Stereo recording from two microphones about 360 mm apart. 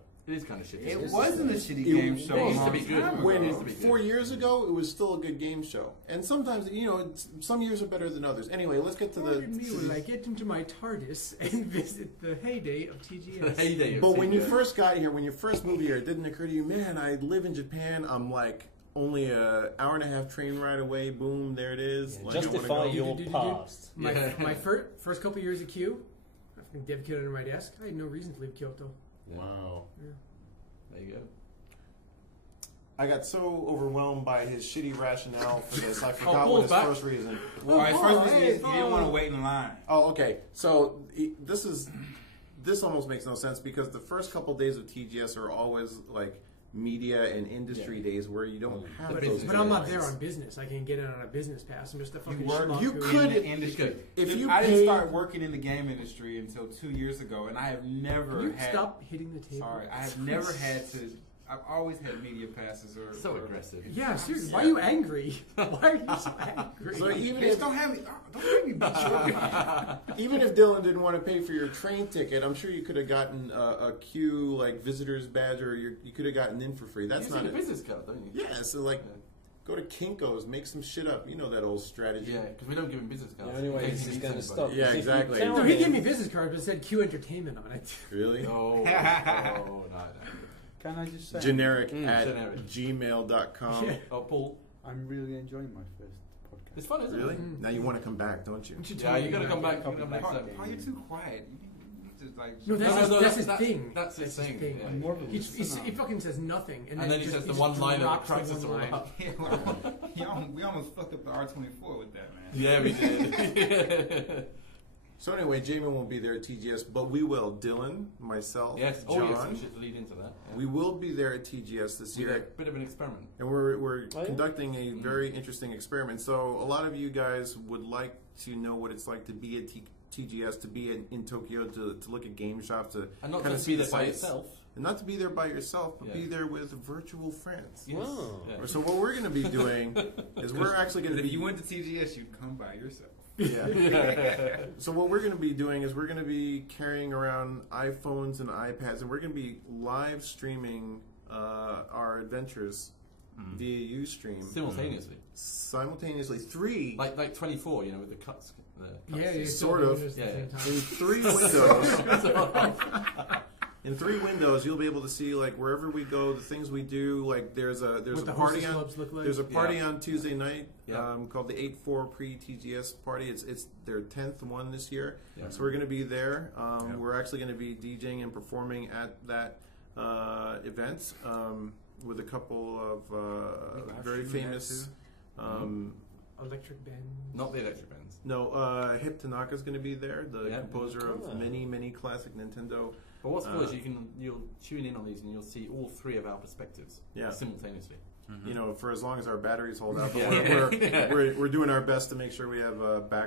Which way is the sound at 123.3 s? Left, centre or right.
Right.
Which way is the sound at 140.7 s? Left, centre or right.
Right.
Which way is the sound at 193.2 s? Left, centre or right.
Left.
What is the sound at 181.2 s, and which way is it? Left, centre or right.
Speech, right.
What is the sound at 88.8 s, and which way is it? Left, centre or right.
Speech, right.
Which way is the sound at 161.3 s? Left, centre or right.
Centre.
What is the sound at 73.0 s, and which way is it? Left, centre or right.
Speech, right.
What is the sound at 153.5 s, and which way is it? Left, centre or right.
Speech, right.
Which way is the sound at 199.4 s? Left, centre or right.
Right.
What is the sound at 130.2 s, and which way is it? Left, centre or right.
Speech, right.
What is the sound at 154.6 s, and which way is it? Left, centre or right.
Speech, centre.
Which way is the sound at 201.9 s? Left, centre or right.
Right.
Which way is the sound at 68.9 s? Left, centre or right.
Centre.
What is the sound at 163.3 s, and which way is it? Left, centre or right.
Speech, right.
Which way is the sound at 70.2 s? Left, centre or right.
Right.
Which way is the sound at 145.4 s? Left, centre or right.
Right.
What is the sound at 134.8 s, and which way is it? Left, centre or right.
Speech, right.